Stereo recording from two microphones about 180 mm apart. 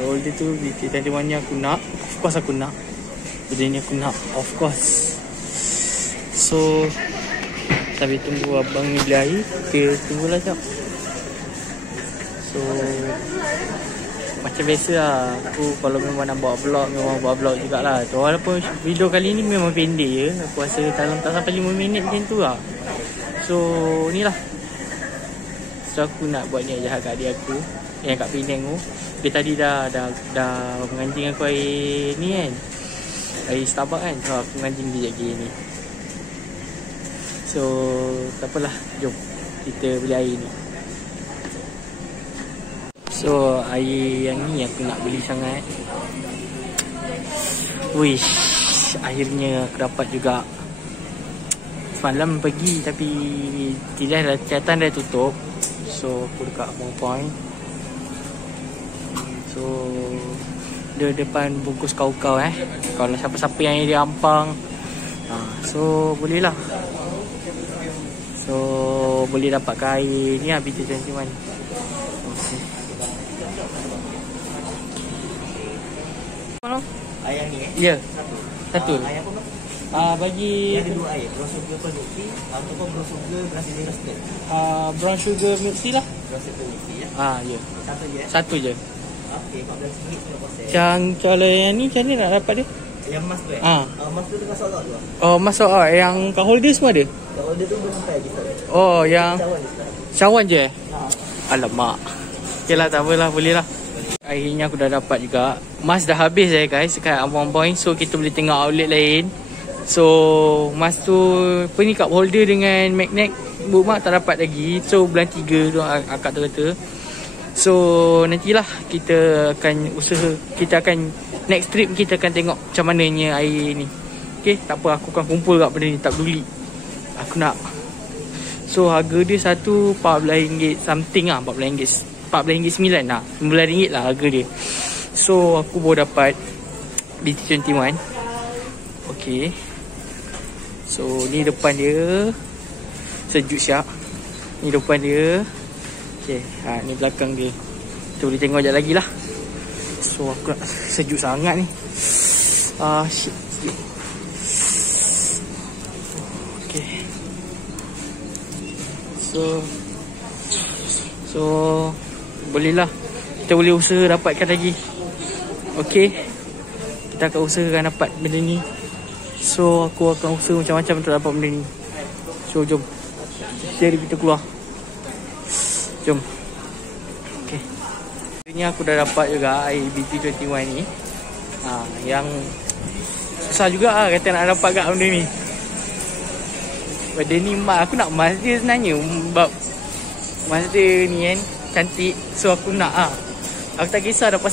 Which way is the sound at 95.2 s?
20° right (ahead or behind).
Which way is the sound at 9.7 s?
65° right (ahead or behind).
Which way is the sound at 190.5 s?
5° left (ahead or behind).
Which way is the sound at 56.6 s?
15° right (ahead or behind).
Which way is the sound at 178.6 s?
Centre (ahead or behind).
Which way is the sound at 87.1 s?
25° right (ahead or behind).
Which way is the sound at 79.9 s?
30° right (ahead or behind).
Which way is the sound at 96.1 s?
35° right (ahead or behind).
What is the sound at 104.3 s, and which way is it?
Speech, 5° right (ahead or behind).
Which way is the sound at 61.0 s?
10° right (ahead or behind).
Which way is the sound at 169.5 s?
5° left (ahead or behind).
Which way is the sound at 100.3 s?
25° right (ahead or behind).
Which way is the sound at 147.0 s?
40° right (ahead or behind).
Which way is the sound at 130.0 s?
10° right (ahead or behind).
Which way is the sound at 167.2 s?
15° right (ahead or behind).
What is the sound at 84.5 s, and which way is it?
Speech, 35° right (ahead or behind).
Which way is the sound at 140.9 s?
15° right (ahead or behind).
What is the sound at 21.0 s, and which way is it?
Speech, 10° right (ahead or behind).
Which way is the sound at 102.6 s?
5° left (ahead or behind).